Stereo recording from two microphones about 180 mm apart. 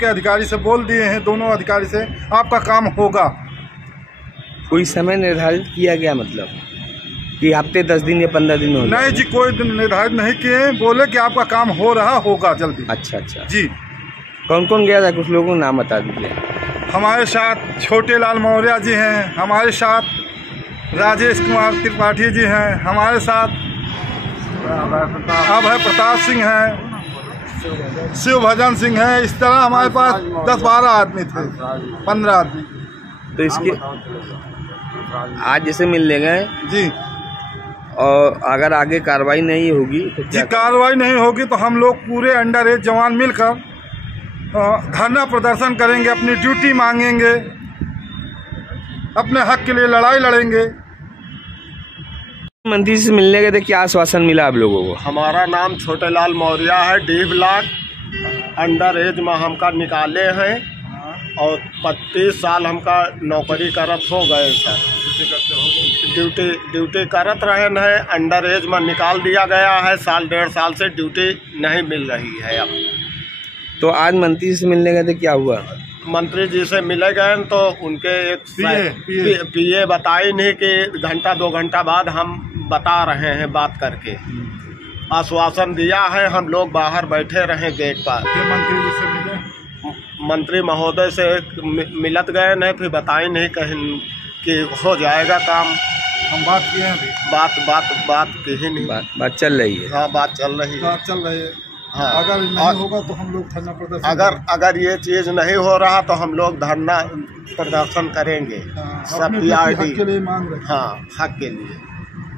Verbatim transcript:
के अधिकारी से बोल दिए हैं, दोनों अधिकारी से आपका काम होगा। कोई समय निर्धारित किया गया मतलब कि हफ्ते दस दिन या पंद्रह दिन में? नहीं जी, कोई दिन निर्धारित नहीं किए, बोले कि आपका काम हो रहा होगा जल्दी। अच्छा अच्छा जी। कौन कौन गया था, कुछ लोगों को नाम बता दीजिए। हमारे साथ छोटे लाल मौर्य जी हैं, हमारे साथ राजेश कुमार त्रिपाठी जी हैं, हमारे साथ अभय प्रताप सिंह हैं, शिव भजन सिंह हैं। इस तरह हमारे पास दस बारह आदमी थे, पंद्रह आदमी। तो इसके आज जैसे मिलने गए जी, और अगर आगे कार्रवाई नहीं होगी तो जी कार्रवाई नहीं होगी तो हम लोग पूरे अंडर एज जवान मिलकर धरना प्रदर्शन करेंगे, अपनी ड्यूटी मांगेंगे, अपने हक के लिए लड़ाई लड़ेंगे। मंत्री से मिलने गए थे, क्या आश्वासन मिला आप लोगों को? हमारा नाम छोटे लाल मौर्य है, डी ब्लॉक अंडर एज में हमका निकाले हैं और पच्चीस साल हमका नौकरी करत हो गए सर, ड्यूटी ड्यूटी करत रहे हैं, अंडर एज में निकाल दिया गया है, साल डेढ़ साल से ड्यूटी नहीं मिल रही है अब। तो आज मंत्री से मिलने गए थे, क्या हुआ? मंत्री जी से मिले गए तो उनके एक पीए पीए बताई नहीं कि घंटा दो घंटा बाद हम बता रहे हैं, बात करके आश्वासन दिया है। हम लोग बाहर बैठे रहे गेट पर। मंत्री जी से मिले, मंत्री महोदय से मिलत गए नहीं, फिर बताई नहीं कहीं कि हो जाएगा काम। हम बात किए हैं, बात बात बात कही नहीं, बात बात चल रही है। हाँ बात चल रही है, चल रही है। हाँ, अगर नहीं होगा तो हम लोग धरना प्रदर्शन, अगर अगर ये चीज नहीं हो रहा तो हम लोग धरना प्रदर्शन करेंगे। हाँ, सब पी आर डी के लिए मांग रहे हैं। हाँ, हक के लिए।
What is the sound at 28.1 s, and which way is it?
Speech, centre (ahead or behind).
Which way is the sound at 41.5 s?
Centre (ahead or behind).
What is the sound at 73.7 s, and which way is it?
A man's voice, 5° right (ahead or behind).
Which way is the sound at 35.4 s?
5° left (ahead or behind).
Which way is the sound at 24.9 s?
Centre (ahead or behind).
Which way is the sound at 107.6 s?
5° right (ahead or behind).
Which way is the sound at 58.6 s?
10° right (ahead or behind).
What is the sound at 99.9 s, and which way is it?
A man's voice, 15° right (ahead or behind).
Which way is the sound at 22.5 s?
Centre (ahead or behind).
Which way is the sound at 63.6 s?
5° left (ahead or behind).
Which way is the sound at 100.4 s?
5° right (ahead or behind).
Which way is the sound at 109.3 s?
25° right (ahead or behind).